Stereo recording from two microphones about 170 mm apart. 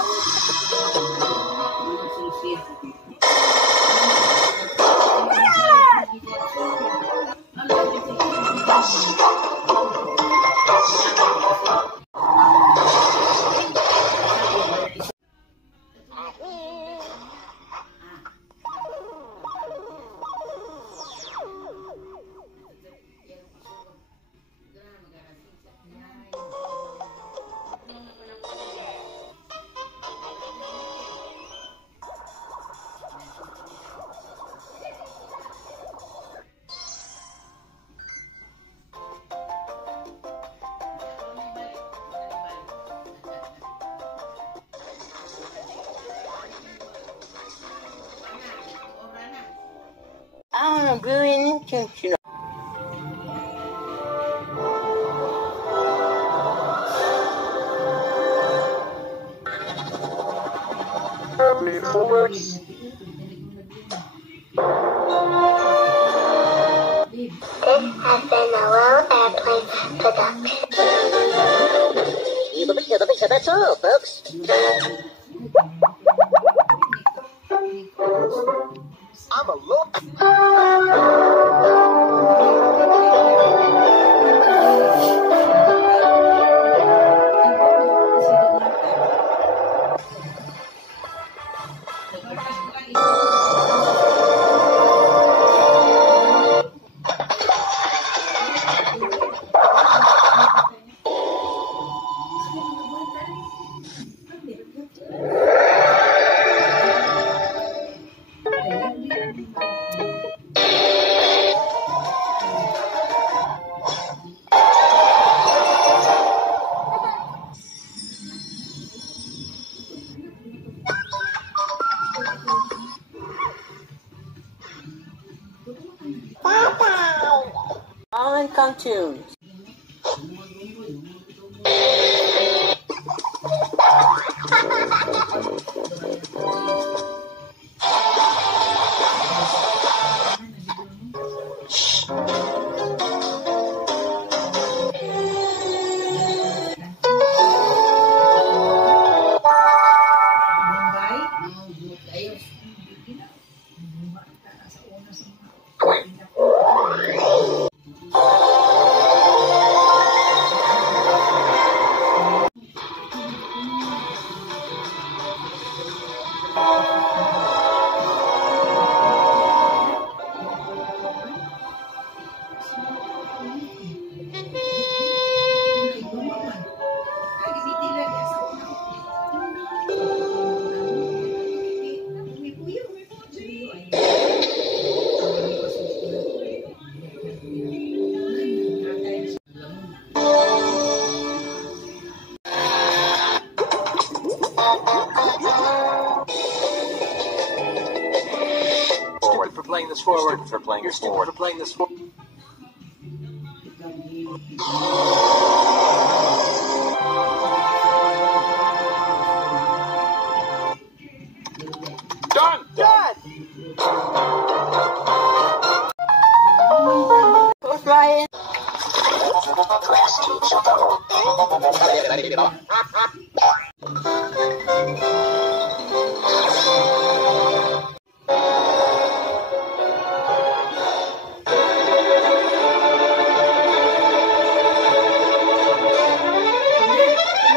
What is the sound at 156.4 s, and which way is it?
Music, 20° right (ahead or behind).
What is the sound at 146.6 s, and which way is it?
Music, 20° right (ahead or behind).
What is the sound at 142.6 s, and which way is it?
Music, 20° right (ahead or behind).